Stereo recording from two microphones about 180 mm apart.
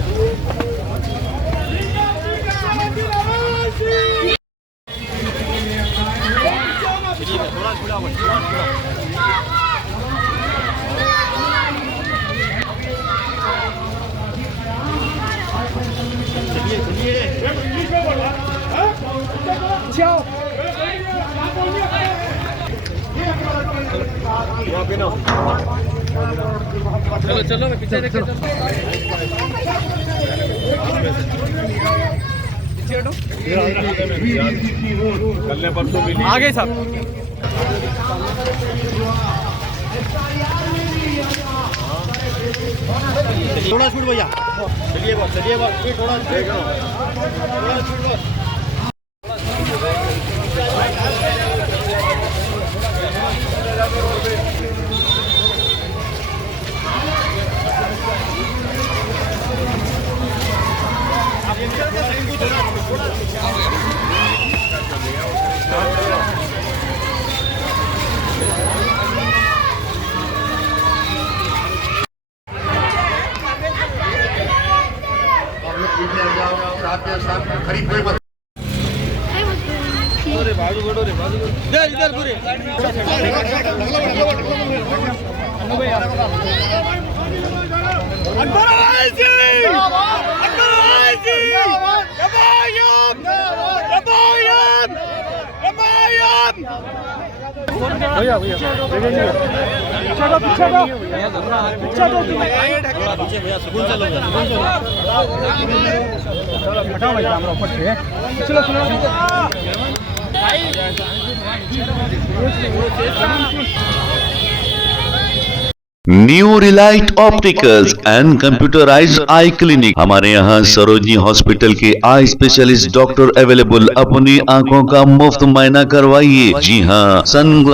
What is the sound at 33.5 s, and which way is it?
Speech, 55° right (ahead or behind).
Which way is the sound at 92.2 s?
65° left (ahead or behind).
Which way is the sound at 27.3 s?
85° left.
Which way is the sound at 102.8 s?
35° left (ahead or behind).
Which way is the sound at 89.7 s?
40° left (ahead or behind).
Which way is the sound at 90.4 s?
65° left (ahead or behind).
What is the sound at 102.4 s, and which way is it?
Speech, 45° left (ahead or behind).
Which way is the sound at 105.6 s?
60° left (ahead or behind).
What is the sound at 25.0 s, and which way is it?
Speech, 15° left (ahead or behind).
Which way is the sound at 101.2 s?
30° right (ahead or behind).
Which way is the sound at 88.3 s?
60° left (ahead or behind).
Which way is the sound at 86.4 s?
50° left (ahead or behind).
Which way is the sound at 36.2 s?
10° left (ahead or behind).